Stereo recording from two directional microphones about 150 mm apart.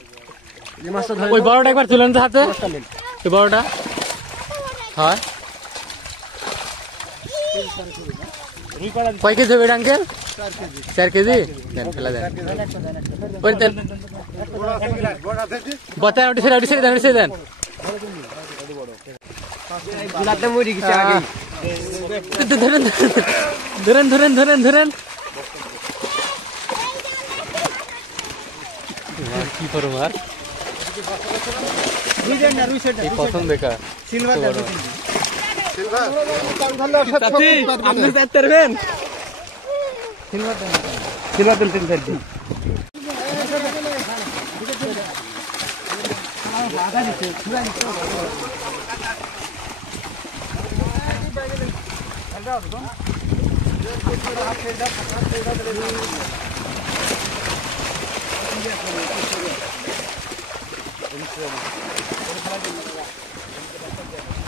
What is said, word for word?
ওই বড়টা একবার তুলেন তো হাতে, ওই বড়টা। হ্যাঁ কয় কেজি হবে আঙ্কেল? চার কেজি দেন, ফেলা দেন। বতা উঠে ছেড়ে উঠে ছেড়ে দেন, ছেড়ে দেন। ধরেন ধরেন ধরেন ধরেন ধরেন। কি করো মার, প্রথম দেখা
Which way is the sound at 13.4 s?
30° right (ahead or behind).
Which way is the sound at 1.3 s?
35° right (ahead or behind).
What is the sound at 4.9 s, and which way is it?
Speech, 30° right (ahead or behind).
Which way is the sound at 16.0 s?
35° right (ahead or behind).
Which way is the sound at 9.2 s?
25° right (ahead or behind).